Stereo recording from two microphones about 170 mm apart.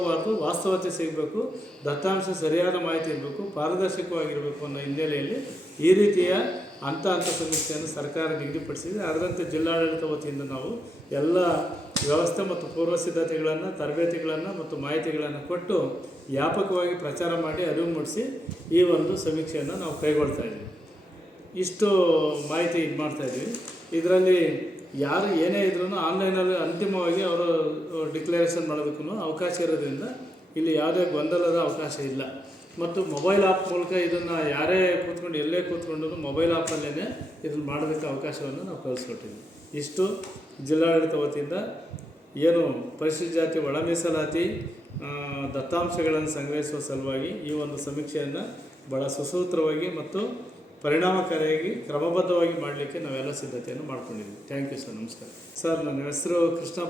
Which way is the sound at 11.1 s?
15° left (ahead or behind).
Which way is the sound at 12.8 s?
10° left (ahead or behind).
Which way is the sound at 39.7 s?
10° left (ahead or behind).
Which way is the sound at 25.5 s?
15° left (ahead or behind).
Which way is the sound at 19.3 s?
15° left (ahead or behind).